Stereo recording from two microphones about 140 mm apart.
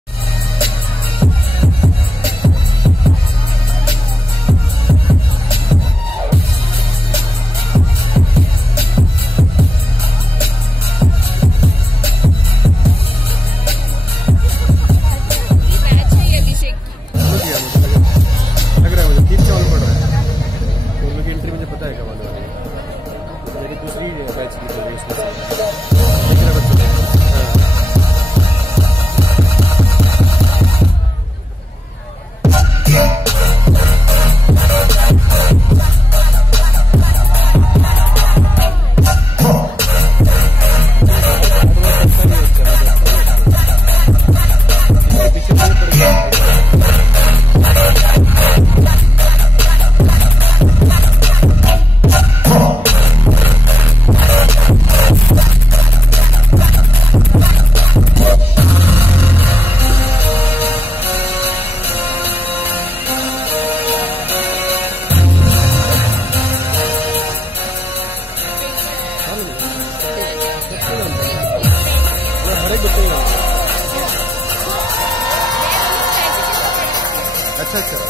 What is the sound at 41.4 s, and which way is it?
Music, 15° right (ahead or behind).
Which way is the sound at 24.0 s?
25° right (ahead or behind).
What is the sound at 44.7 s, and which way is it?
Music, 15° right (ahead or behind).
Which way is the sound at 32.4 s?
20° right (ahead or behind).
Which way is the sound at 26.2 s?
20° right (ahead or behind).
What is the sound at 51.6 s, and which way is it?
Music, 15° right (ahead or behind).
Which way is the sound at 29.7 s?
20° right (ahead or behind).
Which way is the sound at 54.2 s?
15° right (ahead or behind).